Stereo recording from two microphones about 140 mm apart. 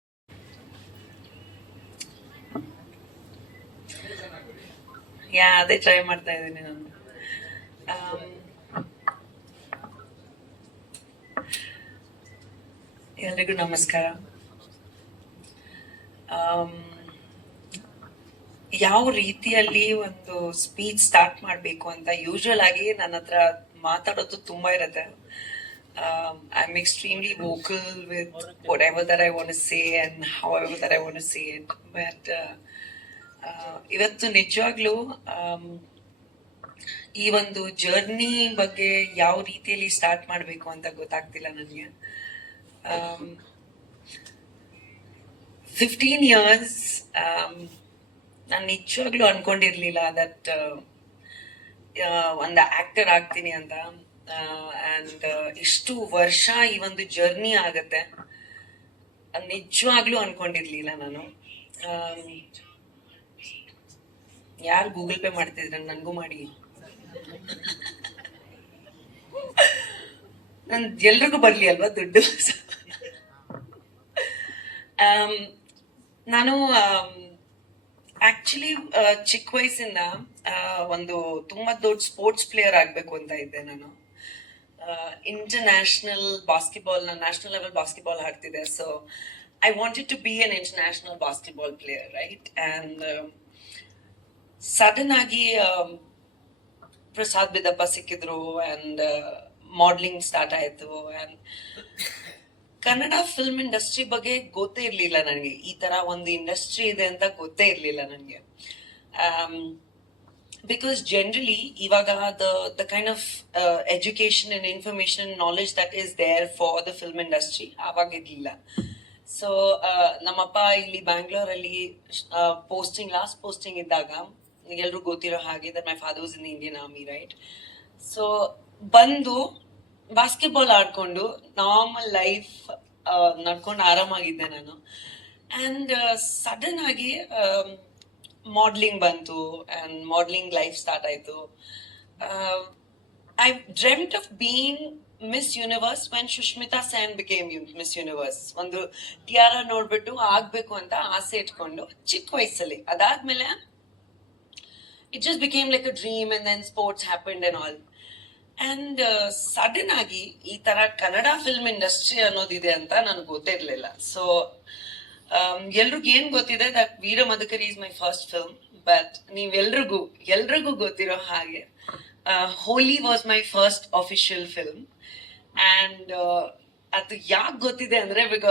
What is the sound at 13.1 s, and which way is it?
A woman's voice, 75° left (ahead or behind).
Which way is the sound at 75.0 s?
75° left (ahead or behind).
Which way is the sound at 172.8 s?
50° left (ahead or behind).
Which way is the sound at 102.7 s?
45° left (ahead or behind).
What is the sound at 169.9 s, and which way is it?
A woman's voice, 45° left (ahead or behind).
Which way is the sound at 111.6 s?
40° left (ahead or behind).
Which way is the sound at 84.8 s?
70° left (ahead or behind).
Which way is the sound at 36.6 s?
85° left.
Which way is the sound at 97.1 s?
40° left (ahead or behind).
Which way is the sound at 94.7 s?
45° left (ahead or behind).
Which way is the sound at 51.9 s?
75° left (ahead or behind).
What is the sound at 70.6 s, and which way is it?
Speech, 70° left (ahead or behind).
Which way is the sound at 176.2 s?
45° left (ahead or behind).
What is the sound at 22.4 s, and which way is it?
A man's voice, 75° left (ahead or behind).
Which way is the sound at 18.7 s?
70° left (ahead or behind).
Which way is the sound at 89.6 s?
75° left (ahead or behind).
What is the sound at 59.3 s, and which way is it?
Speech, 80° left.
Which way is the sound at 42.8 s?
65° left (ahead or behind).